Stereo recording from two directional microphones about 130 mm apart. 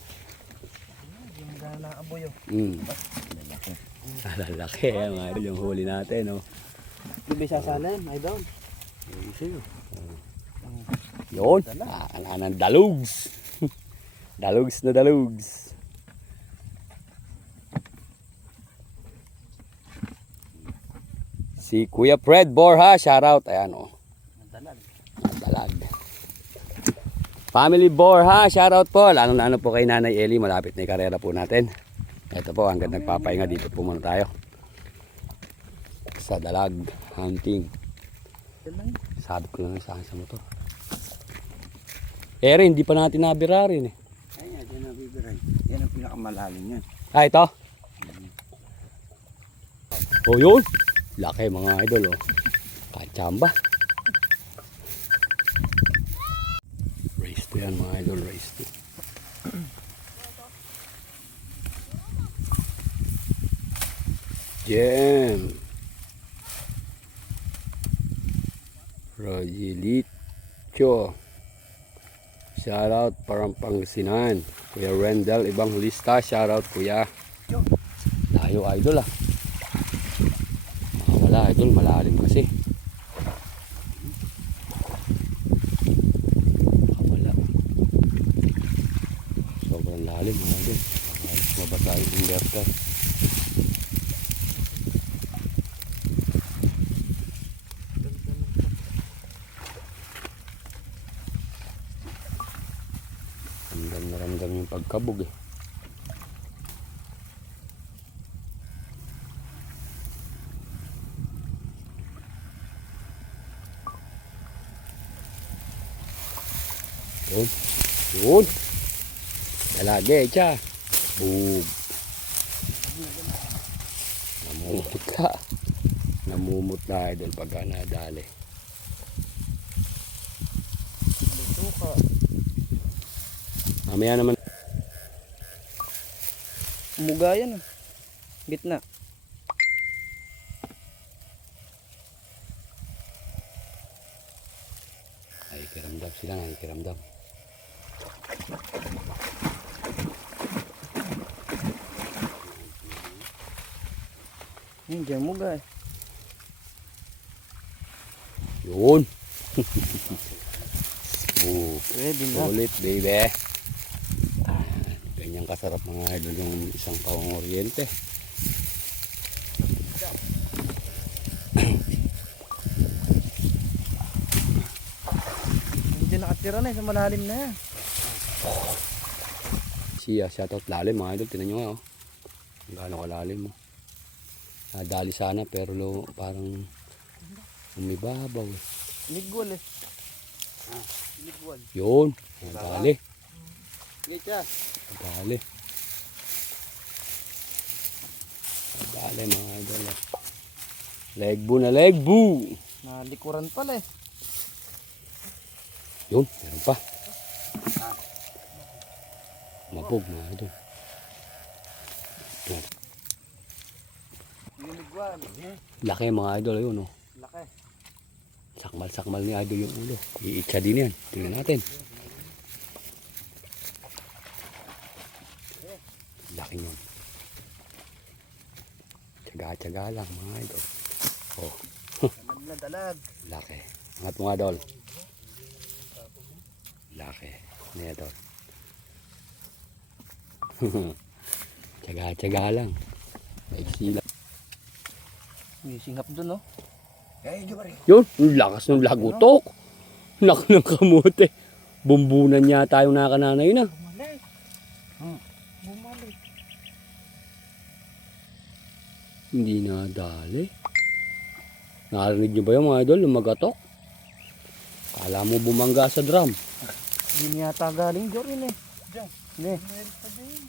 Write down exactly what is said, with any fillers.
Yung gana aboy oh. Mm. Lalaki. Lalaki eh, mga idol yung huli natin oh. Hindi sasalan, ay doon. Yun, ah, ng dalugs. Dalugs na dalugs. Si Kuya Fred Borja, shoutout. Ayan o. Oh. Dalag. Family Borja, shoutout po. Lalo na ano po kay Nanay Eli, malapit na yung karera po natin. Ito po, hanggang nagpapahinga dito po muna tayo. Sa dalag, hunting. Sabi ko lang sa akin sa motor. Eh rin, hindi pa natin nabira rin eh. Ay, yan ang nabibira. Yan ang pinakamalalim yan. Ah, ito? Mm-hmm. Oh, yun. Laki mga idol oh. Kachamba. Race to yan mga idol, race to. Jam. Rogelito. Shoutout parang Pangasinan. Kuya Rendell ibang lista. Shoutout kuya. Layo idol ah. Ah, wala idol, malalim kasi. Ah, wala. Sobrang lalim mga idol. Halos mabasa yung inverter. Ramdam yung pagkabog eh. Yun. Yun. Dalagi siya. Bug. Namumut ka. Namumut na idol pagka nadali. Luto ka. Mamaya naman. Muga yan oh. Gitna. Ay kiramdam sila, ay kiramdam. Hindi muga eh. Yun. Oh, ulit baby. Ganyan kasarap mga idol yung isang pawang oriente. Hindi nakatira na sa malalim na yan. Siya, shoutout lalim mga idol. Tinan nyo nga oh. Gaano kalalim mo. Nadali sana pero lo, parang umibabaw eh. Ligwal eh. Ah, ligwal. Yun. Nadali. Gitya. Dali. Dali mga idol. Legbu na legbu. Nalikuran pala eh. Yun, meron pa. Mapog mga idol. Laki mga idol yun oh. Laki. Sakmal-sakmal ni idol yung ulo. Iitsa din yan. Tingnan natin. Laki yun. Tsaga-tsaga lang mga idol. Oh. Dalag na dalag. Laki. Angat mga idol. Laki. Ano yan idol? Tsaga-tsaga lang. Maiksi lang. May singap dun oh. Yun. Lakas ng lagutok. Nak ng kamote. Bumbunan yata yung nakananay na. Hindi nadali. Narinig nyo ba yung mga idol? Lumagatok. Kala mo bumangga sa drum. Hindi yata galing Jorin eh. Diyan.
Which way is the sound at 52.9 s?
40° left (ahead or behind).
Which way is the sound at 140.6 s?
10° right (ahead or behind).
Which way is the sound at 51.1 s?
35° left (ahead or behind).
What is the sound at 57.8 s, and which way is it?
Speech, 30° left (ahead or behind).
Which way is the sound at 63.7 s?
5° left (ahead or behind).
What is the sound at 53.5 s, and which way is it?
Music, 55° left (ahead or behind).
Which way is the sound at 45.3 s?
20° left (ahead or behind).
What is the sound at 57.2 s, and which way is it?
Snake, 10° left (ahead or behind).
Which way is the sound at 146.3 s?
40° left (ahead or behind).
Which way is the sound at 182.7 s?
15° right (ahead or behind).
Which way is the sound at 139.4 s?
70° left (ahead or behind).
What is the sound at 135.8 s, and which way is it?
Telephone dialing, 65° left (ahead or behind).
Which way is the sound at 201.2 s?
20° left (ahead or behind).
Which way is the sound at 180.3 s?
30° left (ahead or behind).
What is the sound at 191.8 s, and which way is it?
Speech, 45° left (ahead or behind).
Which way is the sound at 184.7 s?
35° left (ahead or behind).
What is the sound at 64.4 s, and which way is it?
Speech, 10° left (ahead or behind).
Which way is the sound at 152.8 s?
10° left (ahead or behind).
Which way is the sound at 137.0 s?
Centre (ahead or behind).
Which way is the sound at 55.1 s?
60° left (ahead or behind).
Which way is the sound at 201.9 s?
45° left (ahead or behind).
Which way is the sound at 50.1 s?
60° left (ahead or behind).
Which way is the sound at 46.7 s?
30° left (ahead or behind).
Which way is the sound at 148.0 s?
30° right (ahead or behind).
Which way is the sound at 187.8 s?
40° left (ahead or behind).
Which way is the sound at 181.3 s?
5° left (ahead or behind).